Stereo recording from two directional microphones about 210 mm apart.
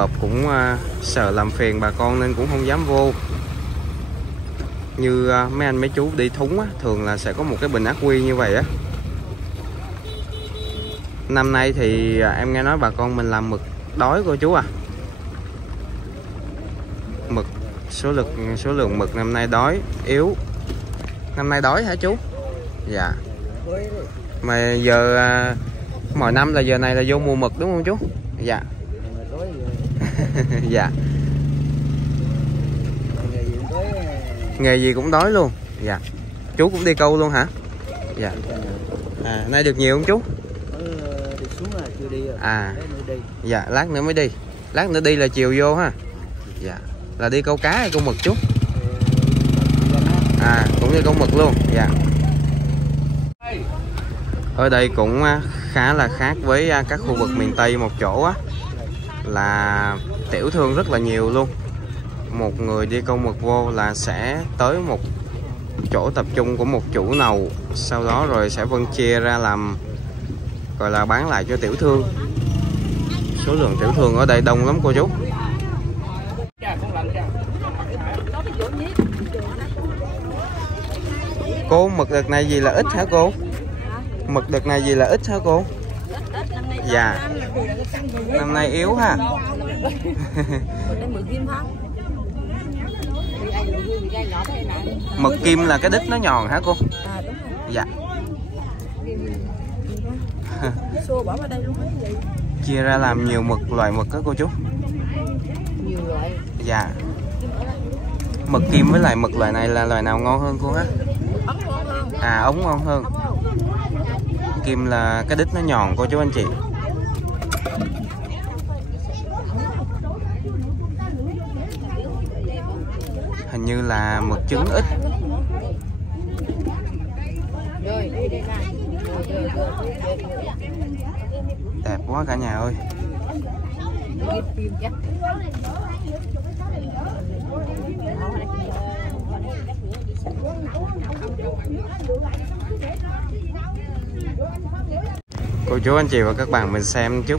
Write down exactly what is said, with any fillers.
Cũng uh, sợ làm phiền bà con nên cũng không dám vô. Như uh, mấy anh mấy chú đi thúng á, thường là sẽ có một cái bình ắc quy như vậy á. Năm nay thì uh, em nghe nói bà con mình làm mực đói cô chú à. Mực số lượng số lượng mực năm nay đói yếu. Năm nay đói hả chú? Dạ. Mà giờ uh, mọi năm là giờ này là vô mùa mực đúng không chú? Dạ. Dạ. Nghề gì cũng đói luôn. Dạ. Chú cũng đi câu luôn hả? Dạ. À, nay được nhiều không chú? À. Dạ, lát nữa mới đi. Lát nữa đi là chiều vô ha. Dạ. Là đi câu cá hay câu mực chú? À, cũng như câu mực luôn. Dạ. Ở đây cũng khá là khác với các khu vực miền Tây một chỗ á, là tiểu thương rất là nhiều luôn. Một người đi câu mực vô là sẽ tới một chỗ tập trung của một chủ nầu, sau đó rồi sẽ phân chia ra làm gọi là bán lại cho tiểu thương. Số lượng tiểu thương ở đây đông lắm cô chú. Cô mực đợt này gì là ít hả cô? Mực đợt này gì là ít hả cô? Dạ. Năm nay yếu ha. Mực kim là cái đít nó nhòn hả cô? Dạ. Chia ra làm nhiều mực, loại mực đó cô chú. Dạ. Mực kim với lại mực loại này là loại nào ngon hơn cô hả? À, ống ngon hơn. Kim là cái đít nó nhòn cô chú anh chị. Hình như là mực trứng ít. Đẹp quá cả nhà ơi. Cô chú anh chị và các bạn mình xem chút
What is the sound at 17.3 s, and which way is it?
Speech, centre (ahead or behind).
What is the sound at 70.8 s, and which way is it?
Speech, centre (ahead or behind).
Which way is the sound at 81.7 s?
5° left (ahead or behind).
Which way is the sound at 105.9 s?
40° left (ahead or behind).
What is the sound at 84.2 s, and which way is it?
Speech, 5° left (ahead or behind).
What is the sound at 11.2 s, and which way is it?
Speech, centre (ahead or behind).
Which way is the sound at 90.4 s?
5° left (ahead or behind).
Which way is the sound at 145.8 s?
5° left (ahead or behind).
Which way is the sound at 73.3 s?
10° right (ahead or behind).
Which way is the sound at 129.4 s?
40° left (ahead or behind).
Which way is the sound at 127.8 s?
45° left (ahead or behind).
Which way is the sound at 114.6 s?
5° left (ahead or behind).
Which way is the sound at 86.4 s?
Centre (ahead or behind).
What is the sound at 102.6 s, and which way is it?
Speech, 5° left (ahead or behind).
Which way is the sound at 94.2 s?
45° left (ahead or behind).